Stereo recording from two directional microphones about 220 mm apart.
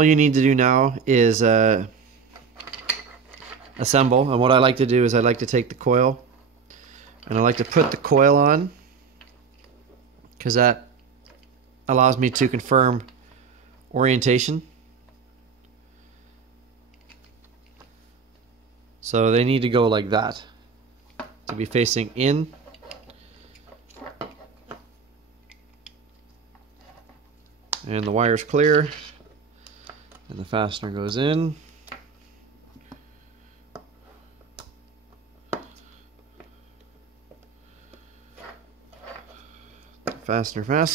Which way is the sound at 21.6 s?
30° right (ahead or behind).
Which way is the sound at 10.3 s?
40° right (ahead or behind).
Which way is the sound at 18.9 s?
30° right (ahead or behind).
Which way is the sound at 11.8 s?
35° right (ahead or behind).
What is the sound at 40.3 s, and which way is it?
Speech, 35° right (ahead or behind).